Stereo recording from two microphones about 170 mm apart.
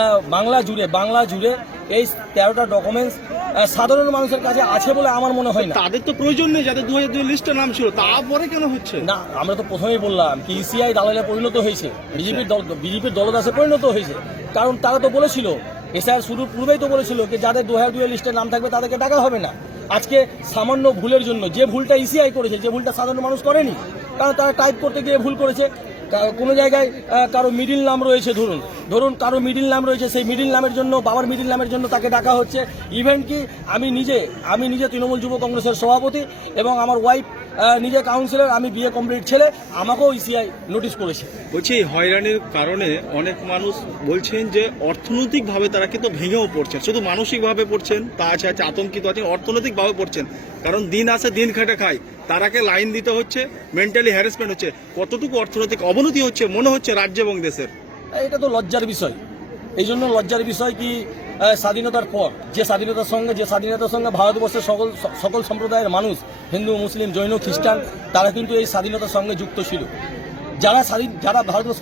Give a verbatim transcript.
বাংলা জুড়ে বাংলা জুড়ে এই তেরোটা ডকুমেন্টস সাধারণ মানুষের কাছে আছে বলে আমার মনে হয় না। তাদের তো প্রয়োজন নেই, যাদের দু হাজার দুই লিস্টে নাম ছিল, তারপরে কেন হচ্ছে না? আমরা তো প্রথমেই বললাম কি ইসিআই দালালে পরিণত হয়েছে, বিজেপির দল বিজেপির দলদাসে পরিণত হয়েছে। কারণ তারা তো বলেছিল, এসআইআর শুরুর পূর্বেই তো বলেছিল যে যাদের দু হাজার দুই লিস্টের নাম থাকবে তাদেরকে ডাকা হবে না। আজকে সামান্য ভুলের জন্য, যে ভুলটা ইসিআই করেছে, যে ভুলটা সাধারণ মানুষ করেনি, কারণ তারা টাইপ করতে গিয়ে ভুল করেছে। কোনো জায়গায় কারো মিডিল নাম রয়েছে, ধরুন ধরুন কারো মিডিল নাম রয়েছে, সেই মিডিল নামের জন্য, বাবার মিডিল নামের জন্য তাকে ডাকা হচ্ছে। ইভেন কি আমি নিজে আমি নিজে তৃণমূল যুব কংগ্রেসের সভাপতি এবং আমার ওয়াইফ নিজে কাউন্সিলর, আমি বিএ কমপ্লিট ছেলে, আমাকেও ইসিআই নোটিশ করেছে। বলছি হয়রানির কারণে অনেক মানুষ বলছেন যে অর্থনৈতিকভাবে তারা কিন্তু ভেঙেও পড়ছেন, শুধু মানসিকভাবে পড়ছেন, তাছাড়া আতঙ্কিত আছেন, অর্থনৈতিকভাবে পড়ছেন। কারণ দিন আসে দিন খেটে খায়, তারাকে লাইন দিতে হচ্ছে, মেন্টালি হ্যারাসমেন্ট হচ্ছে। কতটুকু অর্থনৈতিক অবনতি হচ্ছে মনে হচ্ছে রাজ্য এবং দেশের? এটা তো লজ্জার বিষয়। এই জন্য লজ্জার বিষয় কি স্বাধীনতার পর যে স্বাধীনতার সঙ্গে যে স্বাধীনতার সঙ্গে ভারতবর্ষের সকল সকল সম্প্রদায়ের মানুষ, হিন্দু, মুসলিম, জৈন, খ্রিস্টান, তারা কিন্তু এই স্বাধীনতার সঙ্গে যুক্ত ছিল। যারা স্বাধীন যারা ভারতবর্ষ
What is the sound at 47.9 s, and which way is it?
A man's voice, 65° left (ahead or behind).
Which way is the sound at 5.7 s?
85° left.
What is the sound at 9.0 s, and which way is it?
A man's voice, 30° left (ahead or behind).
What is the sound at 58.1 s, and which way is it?
A man's voice, 35° left (ahead or behind).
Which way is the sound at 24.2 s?
40° left (ahead or behind).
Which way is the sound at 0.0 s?
30° left (ahead or behind).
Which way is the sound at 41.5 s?
65° left (ahead or behind).